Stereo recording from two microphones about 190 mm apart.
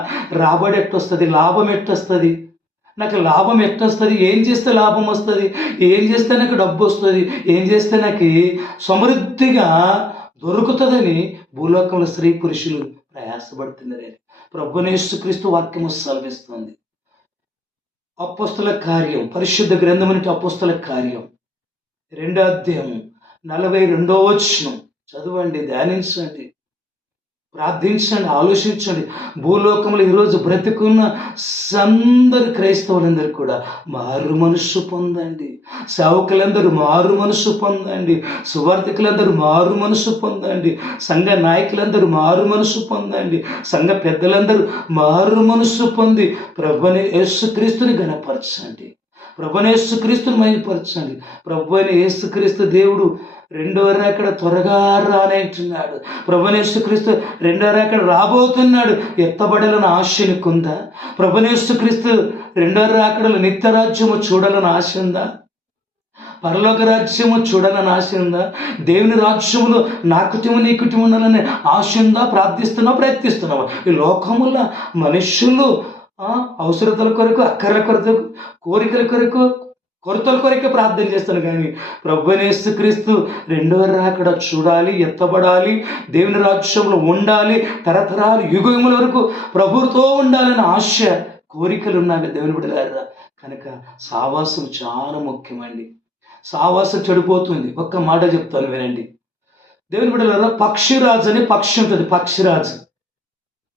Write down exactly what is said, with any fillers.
రాబడి ఎట్టొస్తుంది, లాభం ఎట్టొస్తుంది, నాకు లాభం ఎట్టొస్తుంది, ఏం చేస్తే లాభం వస్తుంది, ఏం చేస్తే నాకు డబ్బు వస్తుంది, ఏం చేస్తే నాకు సమృద్ధిగా దొరుకుతుందని భూలోకంలో స్త్రీ పురుషులు ప్రయాసపడుతున్నారు. ప్రభువైన యేసుక్రీస్తు వాక్యము సెలవిస్తుంది. అపోస్తల కార్యం, పరిశుద్ధ గ్రంథం అంటే అపోస్తల కార్యం రెండో అధ్యాయం నలభై రెండో వచనం చదవండి, ధ్యానించండి, ప్రార్థించండి, ఆలోచించండి. భూలోకంలో ఈరోజు బ్రతికున్న అందరు క్రైస్తవులందరూ కూడా మారు మనస్సు పొందండి, సేవకులందరూ మారు మనస్సు పొందండి, సువార్థికులందరూ మారు మనస్సు పొందండి, సంఘ నాయకులందరూ మారు మనస్సు పొందండి, సంఘ పెద్దలందరూ మారు మనస్సు పొంది ప్రభువైన యేసుక్రీస్తుని ఘనపరచండి, ప్రభువైన యేసుక్రీస్తుని మహిమపరచండి. ప్రభువైన యేసుక్రీస్తు దేవుడు రెండో రాకడ త్వరగా రానంటున్నాడు. ప్రభువైన యేసుక్రీస్తు రెండో రాకడ రాబోతున్నాడు. ఎత్తబడాలని ఆశ నీకుందా? ప్రభువైన యేసుక్రీస్తు రెండో రాకడలో నిత్య రాజ్యము చూడాలని ఆశ ఉందా? పరలోక రాజ్యము చూడాలని ఆశ ఉందా? దేవుని రాజ్యములో నా కుటుంబం నీ కుటుంబం ఉండాలని ఆశ ఉందా? ప్రార్థిస్తున్నావు, ప్రయత్నిస్తున్నావా? ఈ లోకములో మనుషులు అవసరతల కొరకు, అక్కర్ల కొరకు, కోరికల కొరకు, కొరతల కొరకే ప్రార్థన చేస్తాను. కానీ ప్రభువైన యేసుక్రీస్తు రెండవ రాకడ చూడాలి, ఎత్తబడాలి, దేవుని రాజ్యంలో ఉండాలి, తరతరాలు యుగముల వరకు ప్రభువుతో ఉండాలని ఆశ, కోరికలు ఉన్నాయి దేవుని బిడ్డలారా. కనుక సావాసం చాలా ముఖ్యమండి. సావాసం చెడిపోతుంది. ఒక్క మాట చెప్తాను వినండి దేవుని బిడ్డలారా. పక్షిరాజు అని పక్షి ఉంటుంది. పక్షిరాజు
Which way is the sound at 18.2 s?
15° right (ahead or behind).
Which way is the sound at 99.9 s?
15° right (ahead or behind).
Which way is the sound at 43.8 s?
15° right (ahead or behind).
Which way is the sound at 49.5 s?
15° right (ahead or behind).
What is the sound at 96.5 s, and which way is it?
Speech, 15° right (ahead or behind).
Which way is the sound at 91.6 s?
15° right (ahead or behind).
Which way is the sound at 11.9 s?
10° right (ahead or behind).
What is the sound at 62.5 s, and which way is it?
Speech, 15° right (ahead or behind).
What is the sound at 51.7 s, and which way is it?
A man's voice, 15° right (ahead or behind).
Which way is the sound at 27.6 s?
15° right (ahead or behind).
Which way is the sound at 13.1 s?
15° right (ahead or behind).